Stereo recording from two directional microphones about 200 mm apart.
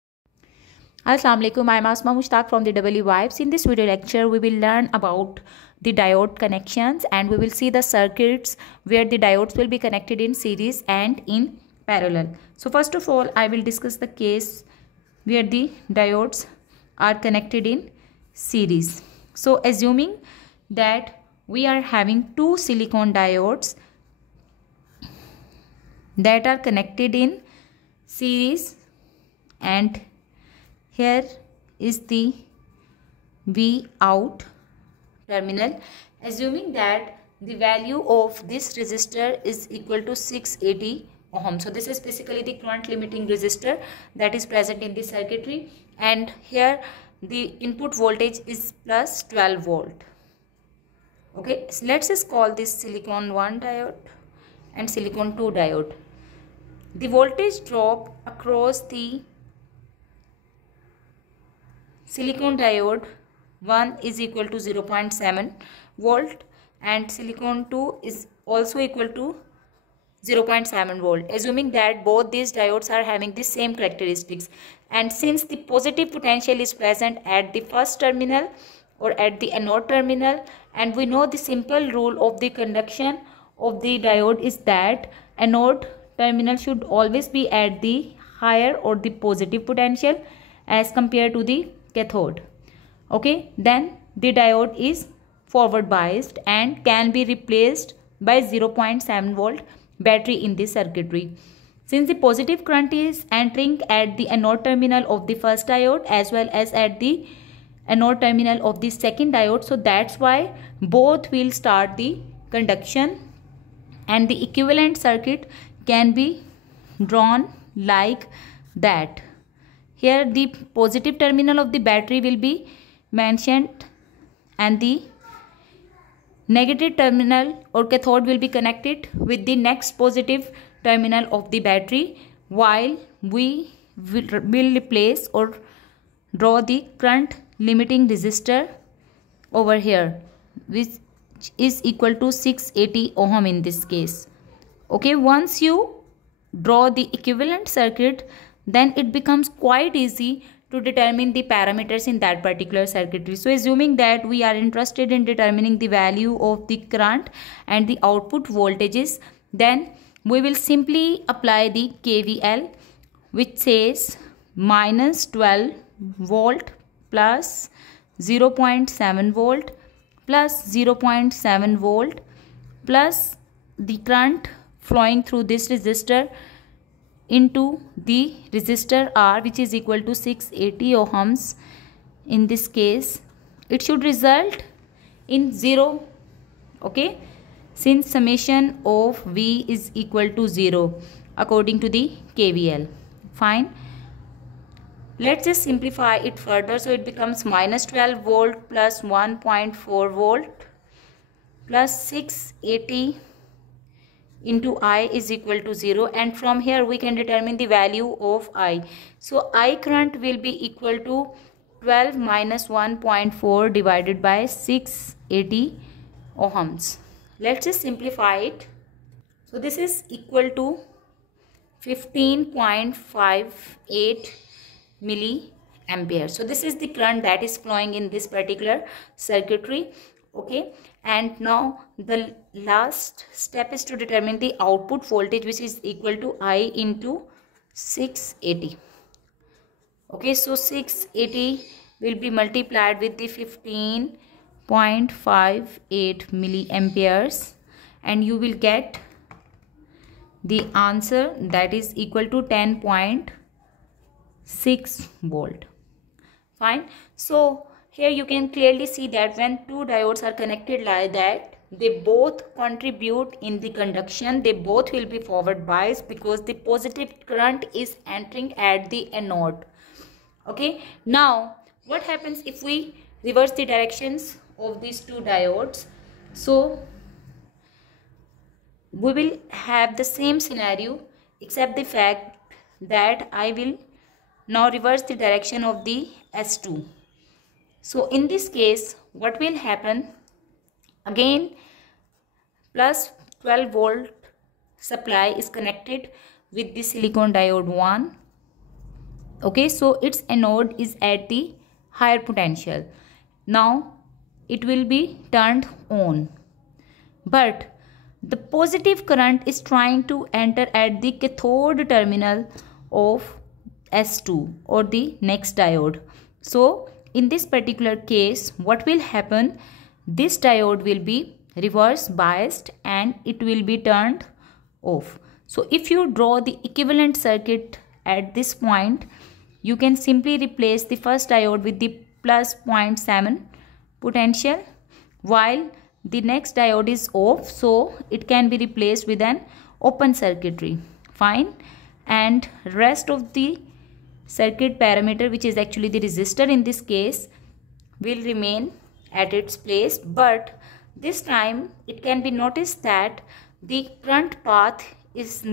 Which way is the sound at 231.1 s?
40° left (ahead or behind).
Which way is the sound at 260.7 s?
30° left (ahead or behind).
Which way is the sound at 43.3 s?
45° left (ahead or behind).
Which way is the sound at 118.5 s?
40° left (ahead or behind).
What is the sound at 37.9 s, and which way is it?
A woman's voice, 45° left (ahead or behind).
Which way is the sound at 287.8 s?
40° left (ahead or behind).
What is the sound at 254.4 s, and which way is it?
A woman's voice, 35° left (ahead or behind).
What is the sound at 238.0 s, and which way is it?
A woman's voice, 40° left (ahead or behind).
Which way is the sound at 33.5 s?
50° left (ahead or behind).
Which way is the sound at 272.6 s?
35° left (ahead or behind).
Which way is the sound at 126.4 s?
45° left (ahead or behind).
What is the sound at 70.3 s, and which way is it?
A woman's voice, 45° left (ahead or behind).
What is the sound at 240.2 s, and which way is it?
A woman's voice, 40° left (ahead or behind).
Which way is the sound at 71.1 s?
45° left (ahead or behind).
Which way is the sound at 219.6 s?
35° left (ahead or behind).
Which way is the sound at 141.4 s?
45° left (ahead or behind).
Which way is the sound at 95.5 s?
30° left (ahead or behind).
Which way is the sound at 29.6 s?
45° left (ahead or behind).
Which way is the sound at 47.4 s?
50° left (ahead or behind).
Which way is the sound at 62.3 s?
45° left (ahead or behind).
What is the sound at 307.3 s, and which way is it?
Speech, 40° left (ahead or behind).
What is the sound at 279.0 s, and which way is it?
A woman's voice, 35° left (ahead or behind).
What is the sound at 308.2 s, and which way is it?
Speech, 40° left (ahead or behind).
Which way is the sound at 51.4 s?
45° left (ahead or behind).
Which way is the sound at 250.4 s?
45° left (ahead or behind).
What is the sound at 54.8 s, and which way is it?
A woman's voice, 45° left (ahead or behind).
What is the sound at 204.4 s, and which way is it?
A woman's voice, 45° left (ahead or behind).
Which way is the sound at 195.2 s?
40° left (ahead or behind).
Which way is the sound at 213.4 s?
40° left (ahead or behind).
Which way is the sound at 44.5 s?
55° left (ahead or behind).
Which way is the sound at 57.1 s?
45° left (ahead or behind).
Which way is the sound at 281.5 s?
40° left (ahead or behind).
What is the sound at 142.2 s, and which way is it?
Speech, 45° left (ahead or behind).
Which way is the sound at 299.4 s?
40° left (ahead or behind).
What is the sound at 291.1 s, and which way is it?
A woman's voice, 35° left (ahead or behind).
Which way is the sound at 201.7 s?
40° left (ahead or behind).